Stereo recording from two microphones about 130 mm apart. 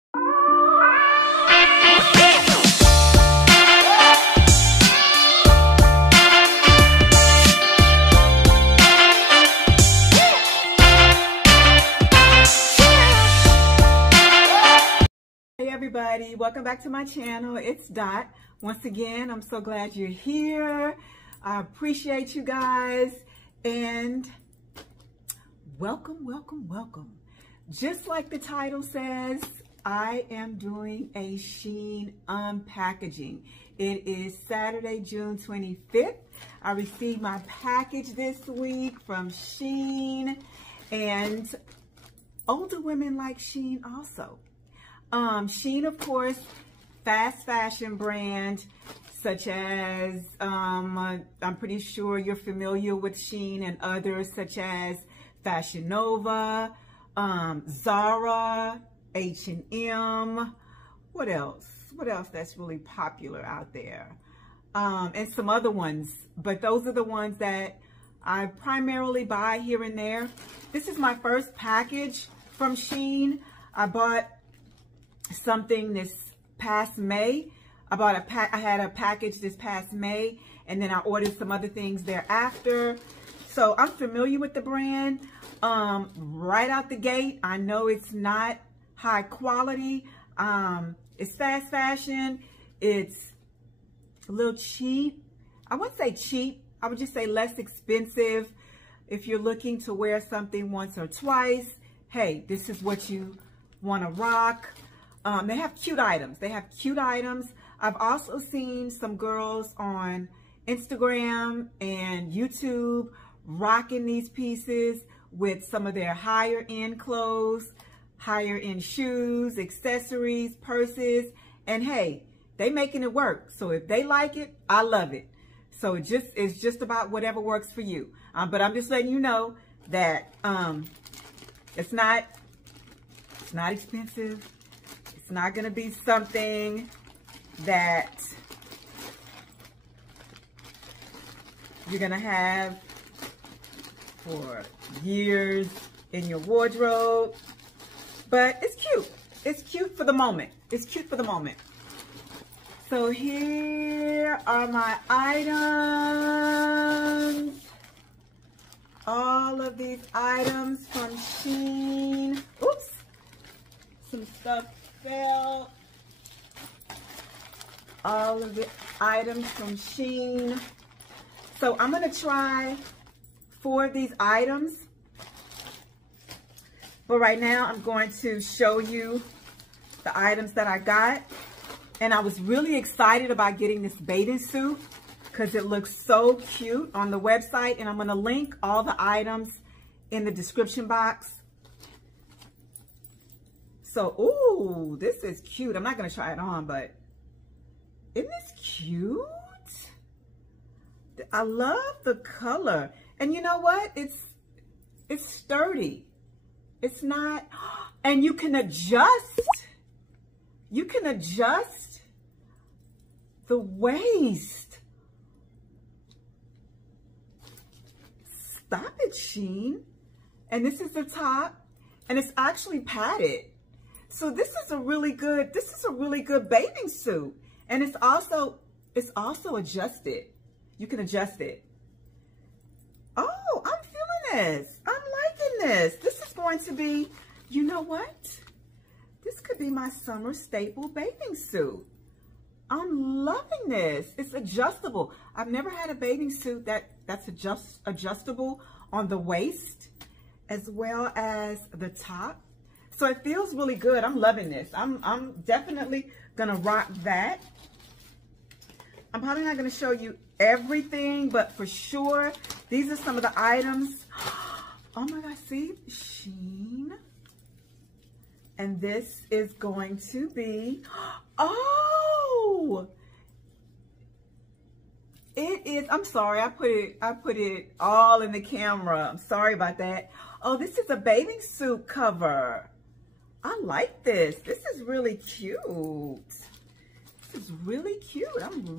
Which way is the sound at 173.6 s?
15° left (ahead or behind).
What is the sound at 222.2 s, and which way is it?
Speech, 15° left (ahead or behind).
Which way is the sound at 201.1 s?
20° left (ahead or behind).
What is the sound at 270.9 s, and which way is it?
Wail, 15° left (ahead or behind).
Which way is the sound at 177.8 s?
20° left (ahead or behind).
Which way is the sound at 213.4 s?
15° left (ahead or behind).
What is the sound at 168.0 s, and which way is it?
Speech, 15° left (ahead or behind).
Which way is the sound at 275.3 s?
15° left (ahead or behind).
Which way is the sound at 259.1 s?
20° left (ahead or behind).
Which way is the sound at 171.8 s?
20° left (ahead or behind).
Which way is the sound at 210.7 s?
15° left (ahead or behind).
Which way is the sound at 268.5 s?
20° left (ahead or behind).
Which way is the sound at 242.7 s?
15° left (ahead or behind).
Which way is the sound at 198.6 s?
15° left (ahead or behind).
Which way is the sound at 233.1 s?
20° left (ahead or behind).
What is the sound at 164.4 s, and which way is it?
Speech, 50° left (ahead or behind).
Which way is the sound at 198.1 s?
20° left (ahead or behind).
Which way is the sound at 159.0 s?
20° left (ahead or behind).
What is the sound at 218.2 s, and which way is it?
A woman's voice, 15° left (ahead or behind).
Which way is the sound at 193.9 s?
20° left (ahead or behind).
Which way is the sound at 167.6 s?
5° right (ahead or behind).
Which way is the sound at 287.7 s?
15° left (ahead or behind).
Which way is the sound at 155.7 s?
15° left (ahead or behind).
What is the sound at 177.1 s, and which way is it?
Speech, 20° left (ahead or behind).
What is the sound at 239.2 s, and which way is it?
Speech, 15° left (ahead or behind).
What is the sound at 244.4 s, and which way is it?
Speech, 15° left (ahead or behind).